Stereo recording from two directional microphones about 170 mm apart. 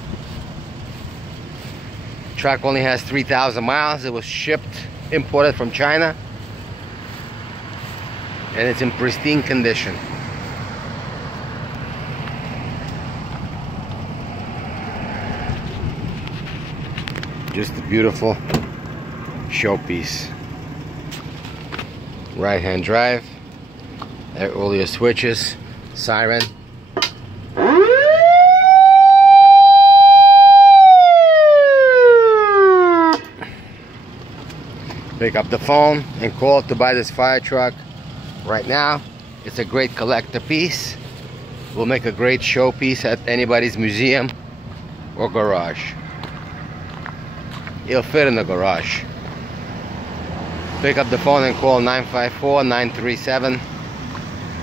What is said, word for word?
Truck only has three thousand miles. It was shipped, imported from China, and it's in pristine condition. Just a beautiful showpiece. Right hand drive, all your switches, siren. Pick up the phone and call to buy this fire truck right now. It's a great collector piece. Will make a great showpiece at anybody's museum or garage. It'll fit in the garage. Pick up the phone and call nine five four, nine three seven,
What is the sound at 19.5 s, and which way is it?
Speech, centre (ahead or behind).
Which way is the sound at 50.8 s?
5° right (ahead or behind).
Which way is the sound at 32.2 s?
15° right (ahead or behind).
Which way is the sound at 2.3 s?
5° right (ahead or behind).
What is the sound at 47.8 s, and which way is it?
Speech, 5° right (ahead or behind).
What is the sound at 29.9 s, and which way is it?
Siren, 5° right (ahead or behind).